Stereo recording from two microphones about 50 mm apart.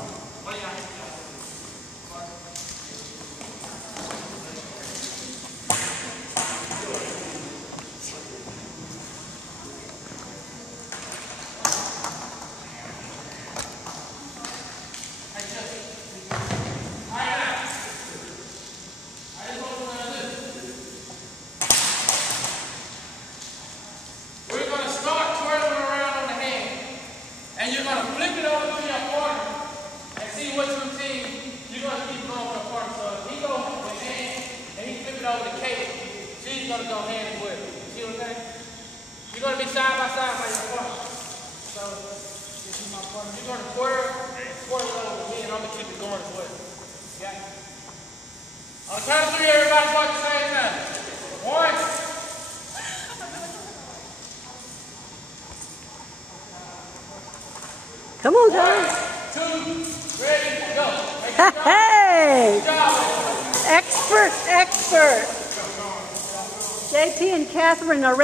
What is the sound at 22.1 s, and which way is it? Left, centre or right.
Tap, left.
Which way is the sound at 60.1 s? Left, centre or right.
Left.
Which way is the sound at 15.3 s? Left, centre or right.
Centre.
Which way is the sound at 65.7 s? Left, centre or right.
Left.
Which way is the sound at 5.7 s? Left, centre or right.
Left.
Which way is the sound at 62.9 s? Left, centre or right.
Left.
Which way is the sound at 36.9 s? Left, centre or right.
Centre.